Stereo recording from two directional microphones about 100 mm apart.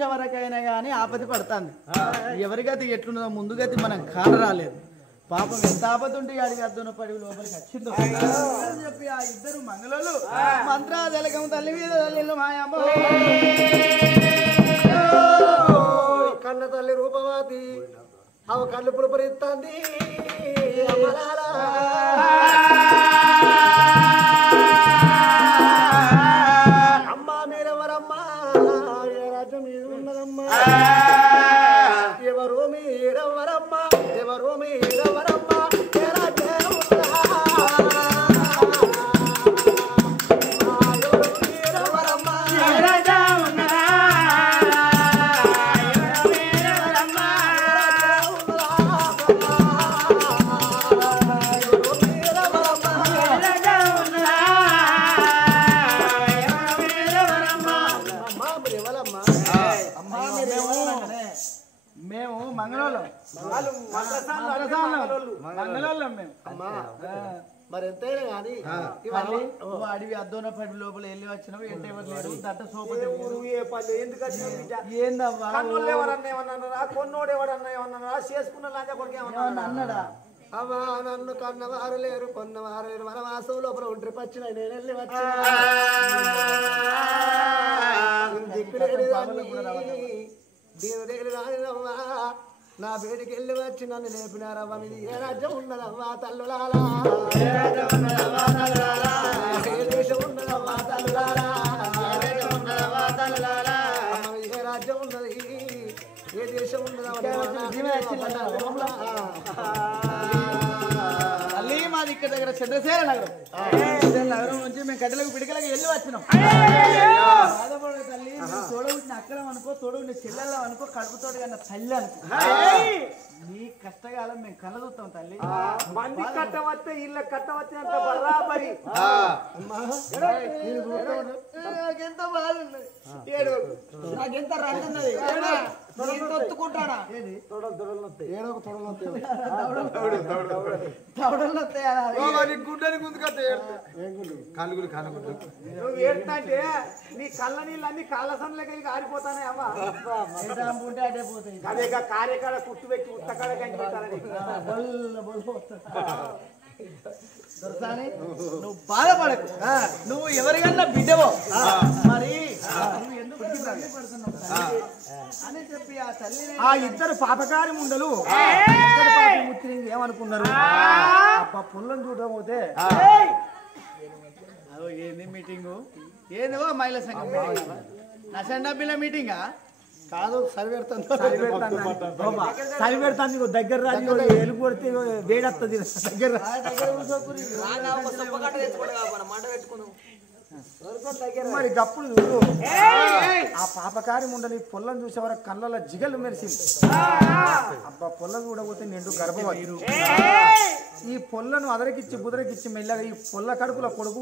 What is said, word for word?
వరకైనా కానీ ఆపద పడుతుంది. ఎవరికైతే ఎట్లున్నదో ముందుగైతే మనం కానరాలేదు. పాపం ఎంత ఆపద ఉంటే అడిగి అద్దున పడి లోపలికి వచ్చిందో చెప్పి ఆ ఇద్దరు మంగళలు మంత్రాజలకం తల్లి మీద తల్లి మాయమ్మ కన్న తల్లి రూపవతి అవ కళ్ళు పులపరిస్తుంది. అమ్మా మీరెవరమ్మా? ఏ రాజ్యం మీద ఉన్నదమ్మా? ఎవరు మీరెవరమ్మా? ఎవరు మీరెవరమ్మా? ఏ రాజ్యం మరి ఎంతైనా కానీ అడివి అద్దోన పడి లోపల వెళ్ళి వచ్చినావు. ఏంటి ఎవరు లేరు దట్ట సోపతి ఏందవ్వా కొన్నోడు ఎవడన్నా ఏమన్నా చేసుకున్న లాగా కొడుకు అన్నాడా? అవ్వా నన్ను కన్నవారు లేరు కొన్నవారు లేరు వనవాసం లోపల ఒంటరి పచ్చిన నేను వెళ్ళి వచ్చి దిక్కులేని దీని దగ్గర రానిరవ్వా నా వేడికి వెళ్ళి వచ్చి నన్ను లేపినారవ్వ. మీది ఏ రాజ్యం ఉన్నదవ్వా తల్లులారా? ఏ దేశం ఉన్నదవ్వా తల్లులారా? ఏ రాజ్యం ఉన్నది? ఏ దేశం అల్లీ మాది ఇక్కడ దగ్గర చంద్రశేఖర నగరం. నగరం నుంచి మేము కట్టెలకు పిడికలకు వెళ్ళి వచ్చినాం. బాధపడే తల్లి తోడవుడిని అక్కడం అనుకో, తోడవుడిని చెల్లెల్లో అనుకో, కడుపుతోడు కన్నా తల్లి అనుకో. నీ కష్టకాలం మేము కళ్ళదూతాం తల్లి. మంది కట్టం వస్తే ఇళ్ళ కట్టం వచ్చే అంత బరాబరి నాకెంత బాధ ఉన్నది. నాకెంత రంగు ఉన్నది. తొత్తుకుంటాడా గుడ్డని గుందుకల్లుగులు కానుకుంటు నువ్వు ఏడుతుంటే నీ కళ్ళ నీళ్ళు అన్ని కాళ్ళసం లెక్క కారిపోతానే అమ్మా. అటే పోతాయి అదే కార్యకాడ కుట్టు పెట్టి ఉత్తకాడ కంటి పెట్టాలని నువ్వు బాధపడకు. నువ్వు ఎవరికన్నా బిడ్డవో మరి నువ్వు ఎందుకు అని చెప్పి ఆ తల్లి ఆ ఇద్దరు పాపకారి ముండలు ముత్తి ఏమనుకున్నారు? పుల్లని చూడకపోతే అదో ఏంది మీటింగు? ఏందో మహిళా సంఘం నసండబ్బిల మీటింగా కాదు. సరిపెడతాను సరిపెడతాను దగ్గర రాజు ఎలుగు కొడితే వేడత్తది దగ్గర మరి గప్పుడు చూడు. ఆ పాపకారి ముండలి పొల్లను చూసే వరకు కళ్ళ జిగలు మెరిసింది. అబ్బా పొల్లను చూడకపోతే నిండు గర్భవతి. ఈ పొల్లను అదరకిచ్చి బుదరకిచ్చి మెల్లగా ఈ పొల్ల కడుపుల కొడుకు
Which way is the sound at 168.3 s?
5° right (ahead or behind).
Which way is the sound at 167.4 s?
45° left (ahead or behind).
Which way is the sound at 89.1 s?
Centre (ahead or behind).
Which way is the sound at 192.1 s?
Centre (ahead or behind).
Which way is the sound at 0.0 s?
60° left (ahead or behind).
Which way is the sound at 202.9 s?
35° left (ahead or behind).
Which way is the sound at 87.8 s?
20° left (ahead or behind).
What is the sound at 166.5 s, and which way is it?
A man's voice, 50° left (ahead or behind).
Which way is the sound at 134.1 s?
25° right (ahead or behind).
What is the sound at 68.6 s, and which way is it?
Music, 15° left (ahead or behind).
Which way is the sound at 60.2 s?
30° right (ahead or behind).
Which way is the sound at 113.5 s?
5° right (ahead or behind).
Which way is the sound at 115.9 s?
Centre (ahead or behind).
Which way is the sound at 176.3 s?
20° left (ahead or behind).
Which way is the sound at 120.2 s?
Centre (ahead or behind).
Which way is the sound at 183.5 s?
65° left (ahead or behind).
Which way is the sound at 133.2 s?
40° left (ahead or behind).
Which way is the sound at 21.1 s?
5° left (ahead or behind).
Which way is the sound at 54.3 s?
10° left (ahead or behind).